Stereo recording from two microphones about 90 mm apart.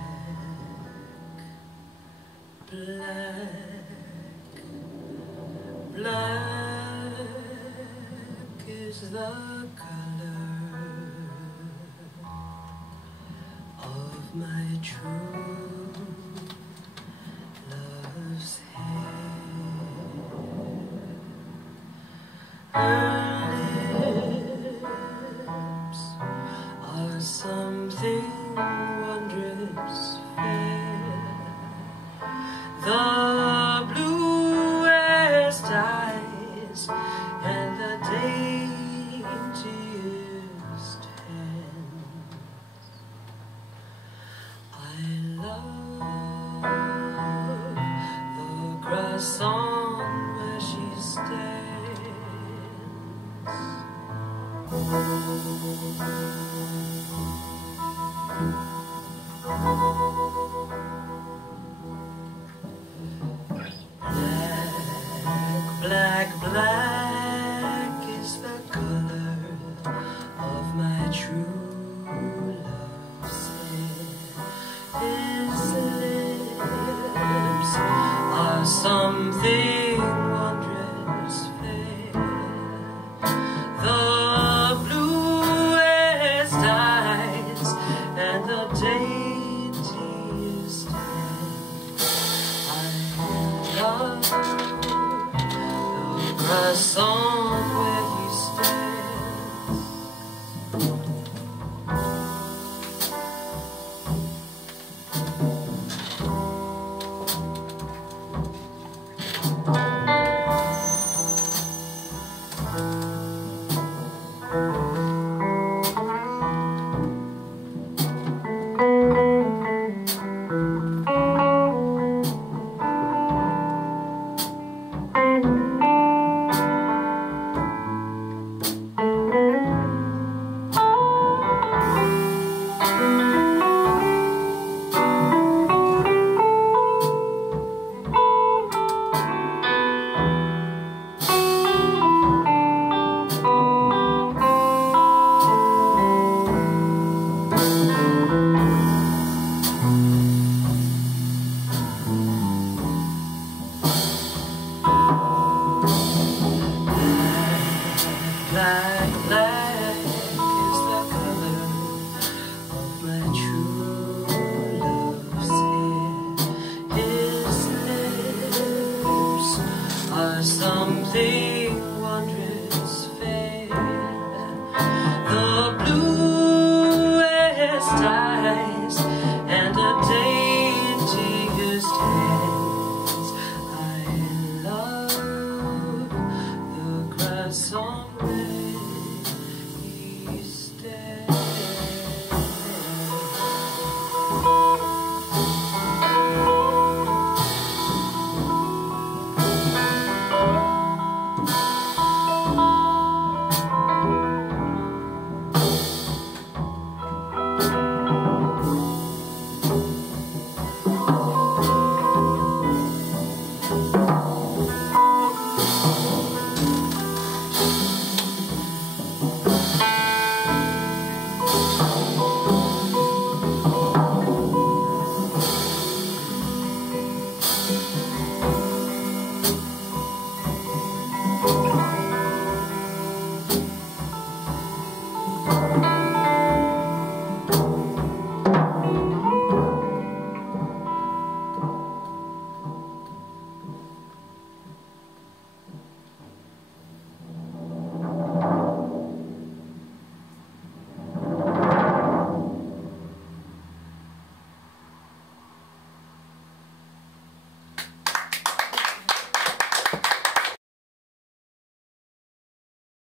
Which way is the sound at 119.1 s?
20° right (ahead or behind).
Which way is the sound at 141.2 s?
5° right (ahead or behind).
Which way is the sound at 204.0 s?
25° right (ahead or behind).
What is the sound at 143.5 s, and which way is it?
Music, 40° right (ahead or behind).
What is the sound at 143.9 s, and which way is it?
Music, 25° right (ahead or behind).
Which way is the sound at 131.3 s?
15° right (ahead or behind).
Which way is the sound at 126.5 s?
40° right (ahead or behind).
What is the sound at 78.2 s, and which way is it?
Music, 25° right (ahead or behind).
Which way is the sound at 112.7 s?
Centre (ahead or behind).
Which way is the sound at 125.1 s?
15° right (ahead or behind).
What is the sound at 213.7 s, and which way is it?
Music, centre (ahead or behind).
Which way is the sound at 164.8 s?
20° right (ahead or behind).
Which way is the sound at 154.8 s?
20° right (ahead or behind).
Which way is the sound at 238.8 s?
25° right (ahead or behind).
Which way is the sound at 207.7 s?
30° right (ahead or behind).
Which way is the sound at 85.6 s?
25° right (ahead or behind).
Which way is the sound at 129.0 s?
15° right (ahead or behind).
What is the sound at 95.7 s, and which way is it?
Music, 5° left (ahead or behind).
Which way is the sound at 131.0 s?
35° right (ahead or behind).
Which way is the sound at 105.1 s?
Centre (ahead or behind).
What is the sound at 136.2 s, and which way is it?
Music, 25° right (ahead or behind).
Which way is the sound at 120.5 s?
10° right (ahead or behind).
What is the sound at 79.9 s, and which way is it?
Music, 20° right (ahead or behind).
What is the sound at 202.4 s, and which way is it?
Music, 5° right (ahead or behind).